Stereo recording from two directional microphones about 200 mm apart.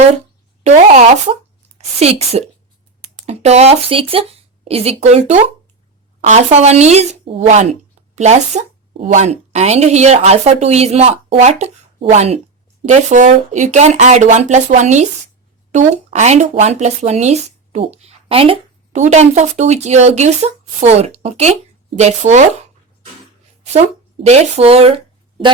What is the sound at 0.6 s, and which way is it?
Speech, 35° right (ahead or behind).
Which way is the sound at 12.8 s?
35° right (ahead or behind).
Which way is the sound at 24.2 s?
30° right (ahead or behind).